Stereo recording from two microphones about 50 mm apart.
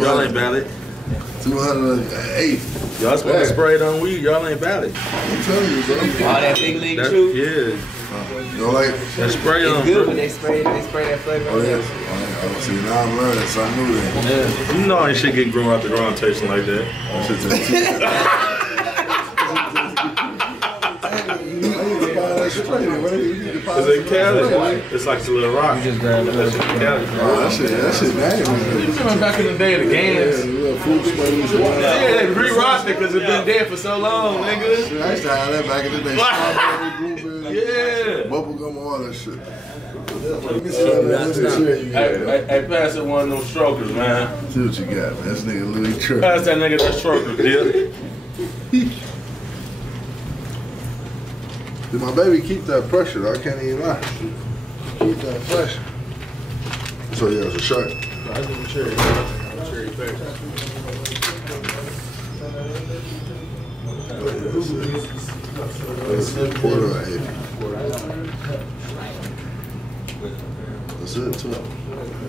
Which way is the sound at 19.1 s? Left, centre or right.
Centre.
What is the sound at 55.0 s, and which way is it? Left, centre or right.
Speech, centre.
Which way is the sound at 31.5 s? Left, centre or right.
Centre.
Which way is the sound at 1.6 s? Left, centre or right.
Centre.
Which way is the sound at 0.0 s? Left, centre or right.
Centre.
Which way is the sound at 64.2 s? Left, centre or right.
Centre.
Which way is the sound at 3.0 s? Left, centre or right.
Centre.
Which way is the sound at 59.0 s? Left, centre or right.
Centre.